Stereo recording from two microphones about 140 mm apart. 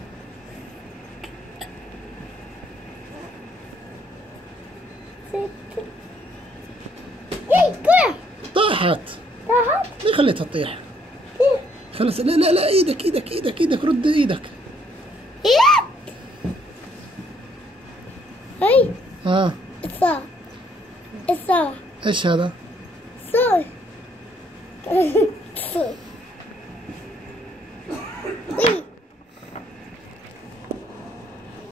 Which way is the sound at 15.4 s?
Centre (ahead or behind).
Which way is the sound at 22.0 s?
35° right (ahead or behind).